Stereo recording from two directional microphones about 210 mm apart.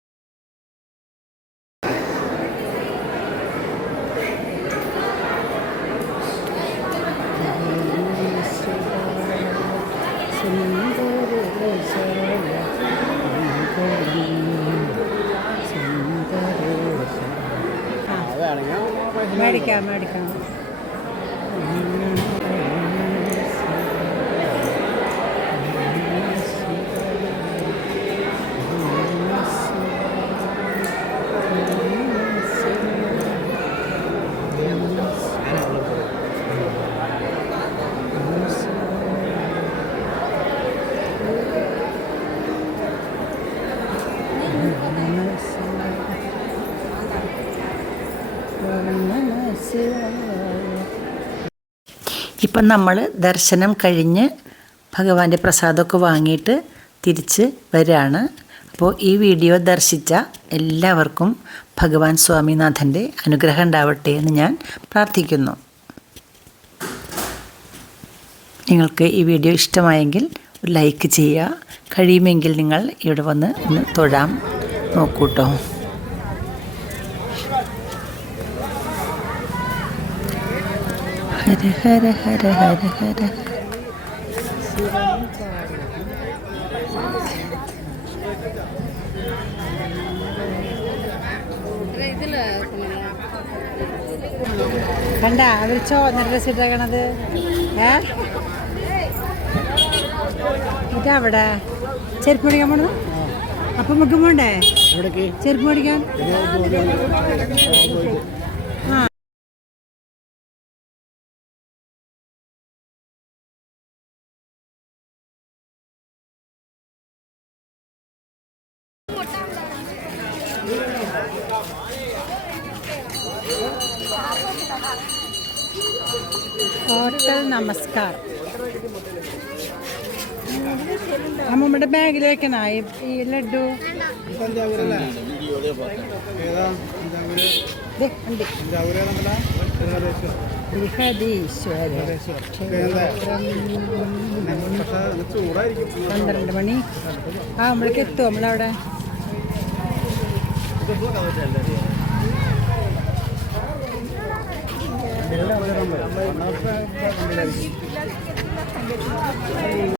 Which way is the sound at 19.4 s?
30° left (ahead or behind).